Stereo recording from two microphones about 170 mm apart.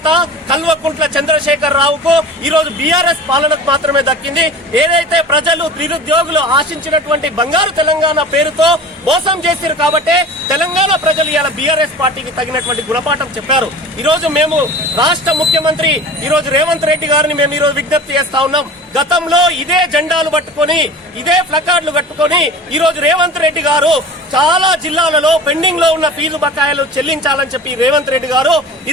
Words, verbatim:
కల్వకుంట్ల చంద్రశేఖర్ రావుకు ఈ రోజు బీఆర్ఎస్ పాలనకు మాత్రమే దక్కింది. ఏదైతే ప్రజలు నిరుద్యోగులు ఆశించినటువంటి బంగారు తెలంగాణ పేరుతో మోసం చేశారు కాబట్టి తెలంగాణ ప్రజలు ఇలా బీఆర్ఎస్ పార్టీకి తగినటువంటి గుణపాఠం చెప్పారు. ఈ రోజు మేము రాష్ట్ర ముఖ్యమంత్రి ఈ రోజు రేవంత్ రెడ్డి గారిని మేము ఈ రోజు విజ్ఞప్తి చేస్తా ఉన్నాం. గతంలో ఇదే జెండాలు పట్టుకొని ఇదే ప్లకార్డులు కట్టుకొని ఈ రోజు రేవంత్ రెడ్డి గారు చాలా జిల్లాలలో పెండింగ్ లో ఉన్న ఫీజు బకాయిలు చెల్లించాలని చెప్పి రేవంత్ రెడ్డి గారు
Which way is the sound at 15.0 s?
30° right (ahead or behind).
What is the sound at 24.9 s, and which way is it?
A man's voice, 30° right (ahead or behind).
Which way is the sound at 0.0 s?
30° right (ahead or behind).